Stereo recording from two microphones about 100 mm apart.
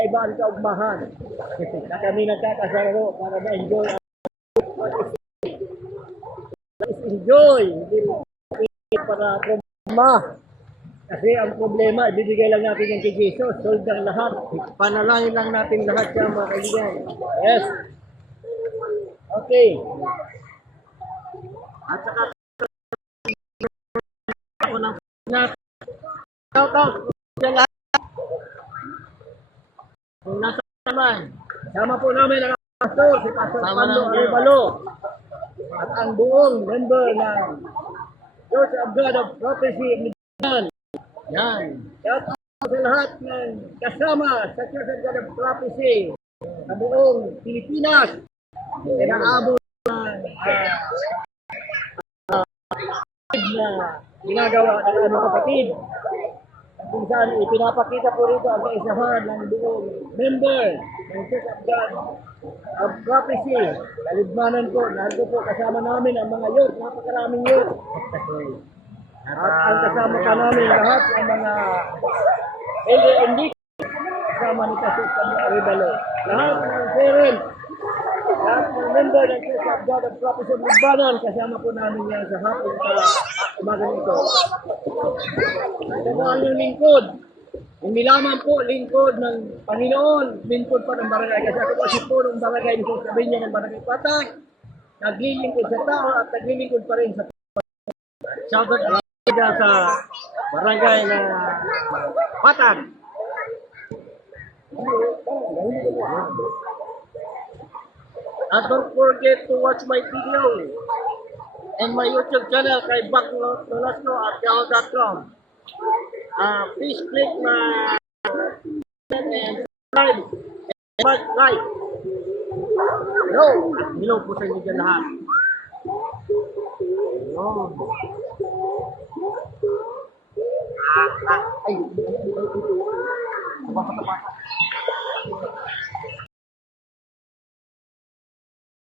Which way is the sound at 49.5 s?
5° right (ahead or behind).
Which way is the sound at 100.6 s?
50° right (ahead or behind).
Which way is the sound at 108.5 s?
30° right (ahead or behind).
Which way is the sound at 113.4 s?
40° right (ahead or behind).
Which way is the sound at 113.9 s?
25° right (ahead or behind).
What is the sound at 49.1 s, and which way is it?
Speech, 25° right (ahead or behind).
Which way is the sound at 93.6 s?
15° right (ahead or behind).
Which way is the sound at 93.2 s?
25° right (ahead or behind).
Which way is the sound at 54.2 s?
20° right (ahead or behind).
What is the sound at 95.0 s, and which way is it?
A woman's voice, 15° right (ahead or behind).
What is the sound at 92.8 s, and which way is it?
A woman's voice, 10° right (ahead or behind).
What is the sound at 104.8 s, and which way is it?
A woman's voice, 15° right (ahead or behind).